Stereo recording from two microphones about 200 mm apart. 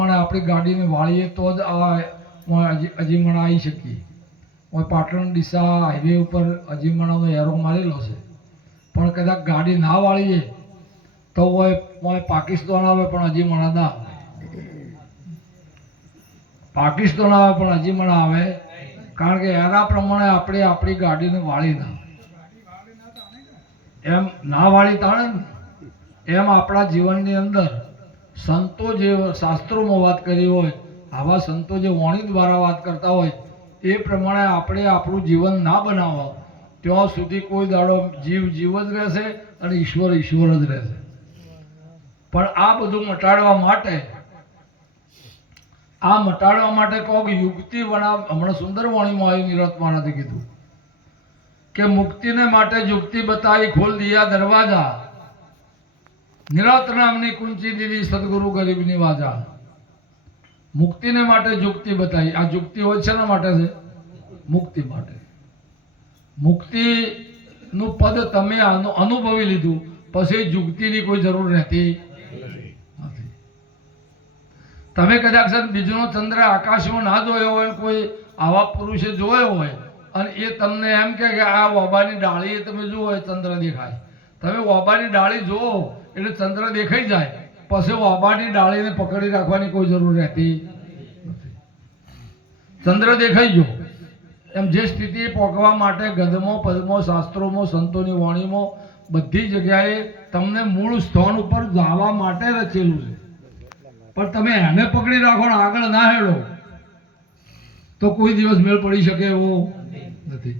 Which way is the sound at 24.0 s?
55° left (ahead or behind).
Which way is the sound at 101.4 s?
35° left (ahead or behind).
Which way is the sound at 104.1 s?
55° left (ahead or behind).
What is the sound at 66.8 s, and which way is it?
Speech, 50° left (ahead or behind).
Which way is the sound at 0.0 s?
50° left (ahead or behind).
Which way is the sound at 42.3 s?
55° left (ahead or behind).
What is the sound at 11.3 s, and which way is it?
Speech, 50° left (ahead or behind).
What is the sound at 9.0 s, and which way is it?
Speech, 50° left (ahead or behind).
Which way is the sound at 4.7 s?
50° left (ahead or behind).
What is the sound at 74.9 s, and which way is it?
Speech, 45° left (ahead or behind).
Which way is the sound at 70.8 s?
45° left (ahead or behind).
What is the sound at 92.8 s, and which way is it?
A man's voice, 45° left (ahead or behind).